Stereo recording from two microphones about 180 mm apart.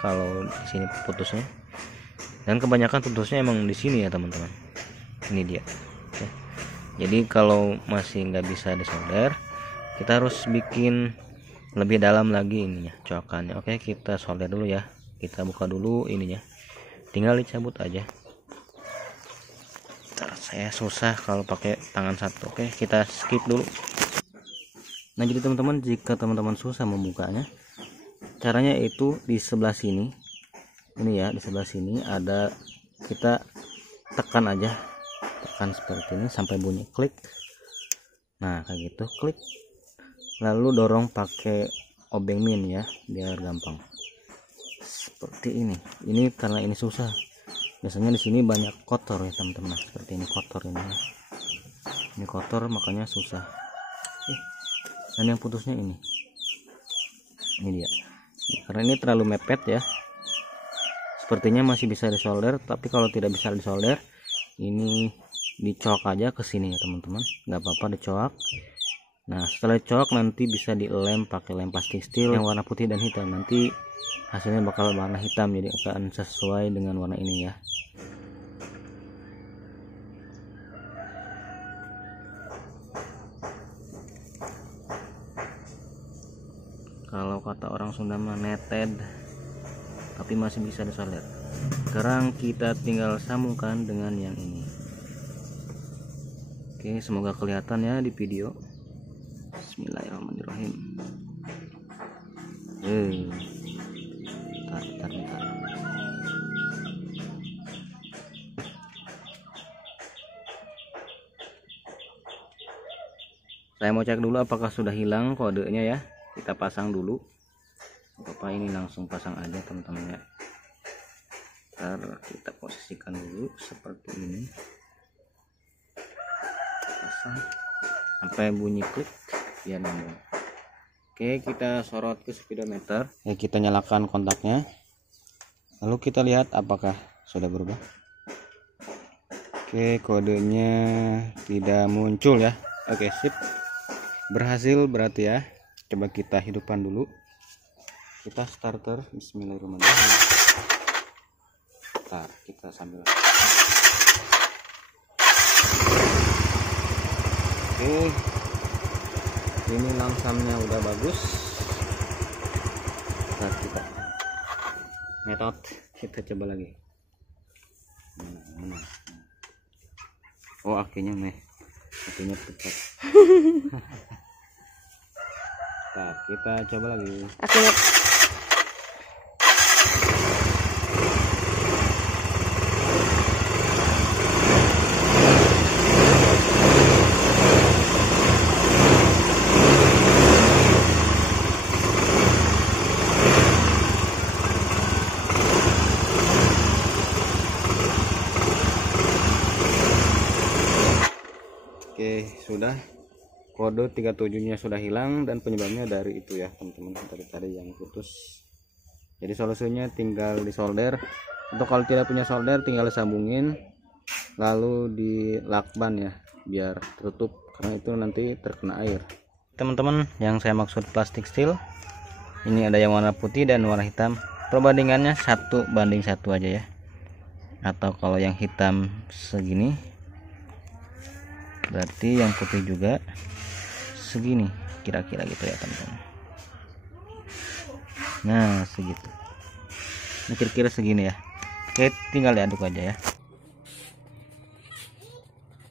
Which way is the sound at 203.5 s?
20° right (ahead or behind).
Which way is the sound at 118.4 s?
5° left (ahead or behind).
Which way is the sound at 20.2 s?
Centre (ahead or behind).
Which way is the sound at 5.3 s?
5° right (ahead or behind).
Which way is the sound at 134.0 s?
35° right (ahead or behind).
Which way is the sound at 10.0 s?
Centre (ahead or behind).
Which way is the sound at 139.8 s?
50° right (ahead or behind).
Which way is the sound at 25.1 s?
10° left (ahead or behind).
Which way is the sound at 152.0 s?
30° right (ahead or behind).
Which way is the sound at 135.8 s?
35° right (ahead or behind).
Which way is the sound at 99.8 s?
5° right (ahead or behind).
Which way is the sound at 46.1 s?
20° left (ahead or behind).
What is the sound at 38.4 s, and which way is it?
A man's voice, 15° left (ahead or behind).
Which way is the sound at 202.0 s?
60° right (ahead or behind).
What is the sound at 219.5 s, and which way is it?
A man's voice, centre (ahead or behind).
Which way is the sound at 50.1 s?
5° left (ahead or behind).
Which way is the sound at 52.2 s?
10° left (ahead or behind).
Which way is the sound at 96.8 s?
5° right (ahead or behind).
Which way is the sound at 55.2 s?
15° left (ahead or behind).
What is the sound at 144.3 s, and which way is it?
Speech, 50° right (ahead or behind).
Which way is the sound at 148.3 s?
40° right (ahead or behind).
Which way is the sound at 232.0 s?
Centre (ahead or behind).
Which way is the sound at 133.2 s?
35° right (ahead or behind).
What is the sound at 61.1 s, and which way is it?
Speech, 10° left (ahead or behind).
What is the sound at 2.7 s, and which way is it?
A man's voice, 5° right (ahead or behind).